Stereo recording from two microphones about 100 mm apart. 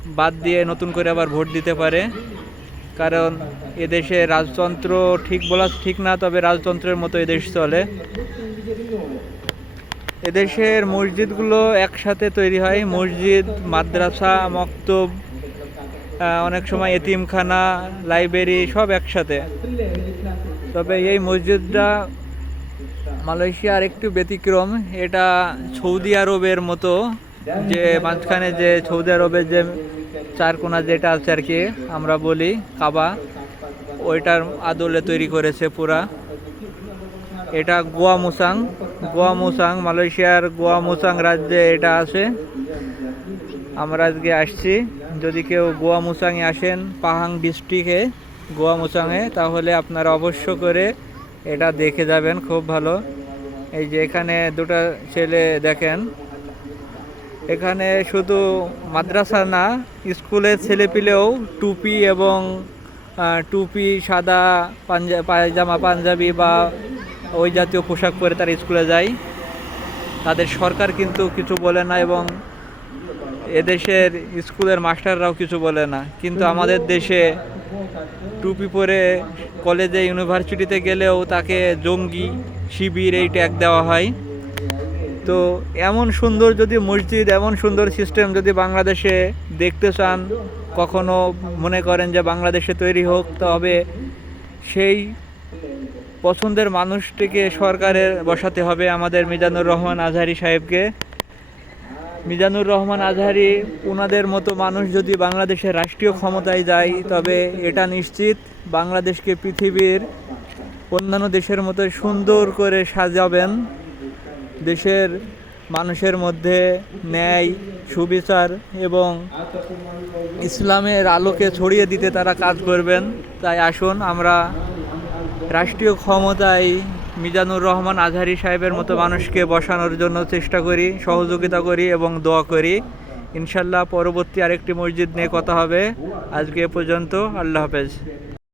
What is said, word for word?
বাদ দিয়ে নতুন করে আবার ভোট দিতে পারে। কারণ এদেশে রাজতন্ত্র ঠিক বলা ঠিক না, তবে রাজতন্ত্রের মতো এদেশ চলে। এদেশের মসজিদগুলো একসাথে তৈরি হয়, মসজিদ, মাদ্রাসা, মক্তব, অনেক সময় এতিমখানা, লাইব্রেরি সব একসাথে। তবে এই মসজিদটা মালয়েশিয়ার একটু ব্যতিক্রম। এটা সৌদি আরবের মতো, যে মাঝখানে যে সৌদি আরবের যে চারকোনা যেটা আছে আর কি আমরা বলি কাবা, ওইটার আদলে তৈরি করেছে পুরা। এটা গোয়া মুসাং, গোয়া মুসাং মালয়েশিয়ার গোয়া মুসাং রাজ্যে এটা আছে। আমরা আজকে আসছি, যদি কেউ গোয়া মুসাংয়ে আসেন পাহাং ডিস্ট্রিক্টে গোয়া মুসাংয়ে, তাহলে আপনারা অবশ্য করে এটা দেখে যাবেন, খুব ভালো। এই যে এখানে দুটো ছেলে দেখেন, এখানে শুধু মাদ্রাসা না, স্কুলের ছেলেপিলেও টুপি এবং টুপি, সাদা পাঞ্জা পায়জামা পাঞ্জাবি বা ওই জাতীয় পোশাক পরে তারা স্কুলে যায়। তাদের সরকার কিন্তু কিছু বলে না, এবং এদেশের স্কুলের মাস্টাররাও কিছু বলে না। কিন্তু আমাদের দেশে টুপি পরে কলেজে ইউনিভার্সিটিতে গেলেও তাকে জঙ্গি, শিবির এই ট্যাগ দেওয়া হয়। তো এমন সুন্দর যদি মসজিদ, এমন সুন্দর সিস্টেম যদি বাংলাদেশে দেখতে চান, কখনো মনে করেন যে বাংলাদেশে তৈরি হোক, তবে সেই পছন্দের মানুষটিকে সরকারের বসাতে হবে, আমাদের মিজানুর রহমান আজহারি সাহেবকে। মিজানুর রহমান আজহারি ওনাদের মতো মানুষ যদি বাংলাদেশের রাষ্ট্রীয় ক্ষমতায় যায়, তবে এটা নিশ্চিত বাংলাদেশকে পৃথিবীর অন্যান্য দেশের মতো সুন্দর করে সাজাবেন। দেশের মানুষের মধ্যে ন্যায়, সুবিচার এবং ইসলামের আলোকে ছড়িয়ে দিতে তারা কাজ করবেন। তাই আসুন আমরা রাষ্ট্রীয় ক্ষমতায় মিজানুর রহমান আজহারি সাহেবের মতো মানুষকে বসানোর জন্য চেষ্টা করি, সহযোগিতা করি এবং দোয়া করি। ইনশাল্লাহ পরবর্তী আরেকটি মসজিদ নিয়ে কথা হবে। আজকে এ পর্যন্ত, আল্লাহ হাফেজ।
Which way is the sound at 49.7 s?
30° left (ahead or behind).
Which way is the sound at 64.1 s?
20° left (ahead or behind).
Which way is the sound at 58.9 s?
30° left (ahead or behind).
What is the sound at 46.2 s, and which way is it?
Speech, 20° left (ahead or behind).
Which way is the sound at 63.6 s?
50° left (ahead or behind).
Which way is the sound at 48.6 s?
45° left (ahead or behind).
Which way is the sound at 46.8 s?
35° left (ahead or behind).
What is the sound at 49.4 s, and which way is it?
Speech, 45° left (ahead or behind).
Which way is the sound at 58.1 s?
45° left (ahead or behind).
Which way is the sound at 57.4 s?
20° left (ahead or behind).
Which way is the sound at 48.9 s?
25° left (ahead or behind).